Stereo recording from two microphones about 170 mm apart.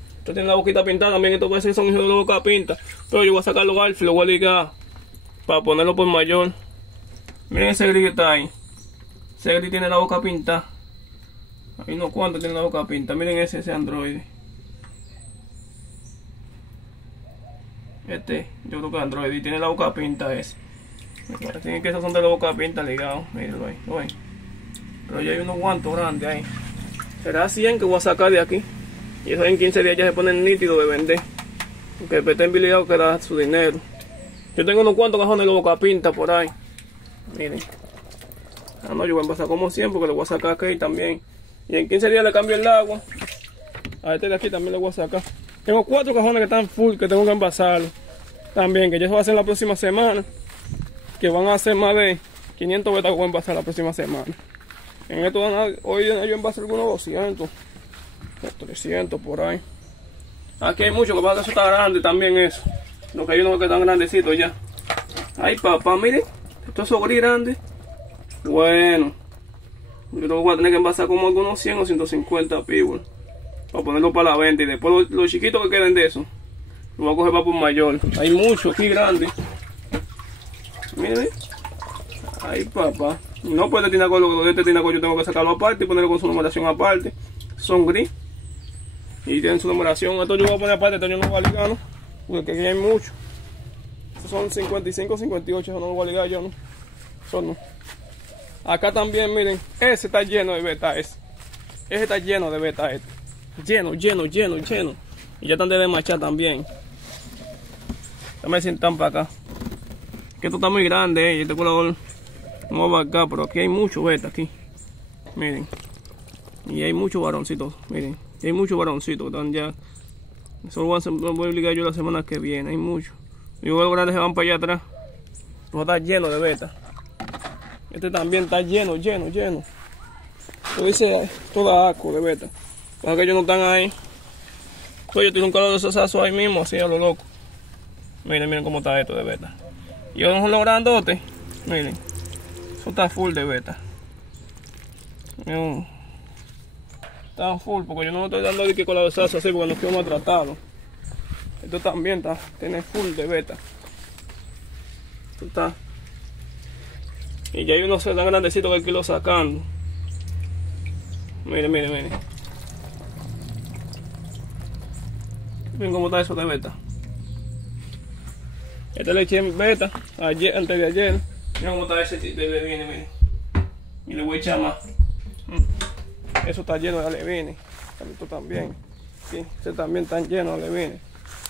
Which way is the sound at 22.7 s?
10° left (ahead or behind).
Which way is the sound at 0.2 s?
75° left (ahead or behind).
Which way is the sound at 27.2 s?
10° left (ahead or behind).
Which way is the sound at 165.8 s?
10° left (ahead or behind).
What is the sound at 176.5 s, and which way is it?
Speech, 5° left (ahead or behind).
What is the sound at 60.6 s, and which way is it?
Speech, 25° left (ahead or behind).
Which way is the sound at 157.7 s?
35° left (ahead or behind).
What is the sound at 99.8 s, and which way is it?
Speech, 15° left (ahead or behind).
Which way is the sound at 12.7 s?
20° left (ahead or behind).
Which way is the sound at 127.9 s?
35° left (ahead or behind).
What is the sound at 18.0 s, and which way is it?
Speech, 10° left (ahead or behind).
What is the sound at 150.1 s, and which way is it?
Speech, 35° left (ahead or behind).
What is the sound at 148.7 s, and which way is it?
Speech, 50° left (ahead or behind).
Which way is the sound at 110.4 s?
10° left (ahead or behind).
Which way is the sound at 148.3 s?
35° left (ahead or behind).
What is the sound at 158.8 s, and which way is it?
Speech, 40° left (ahead or behind).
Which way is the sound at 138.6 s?
45° left (ahead or behind).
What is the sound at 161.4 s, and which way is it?
Speech, 35° left (ahead or behind).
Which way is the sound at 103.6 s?
20° left (ahead or behind).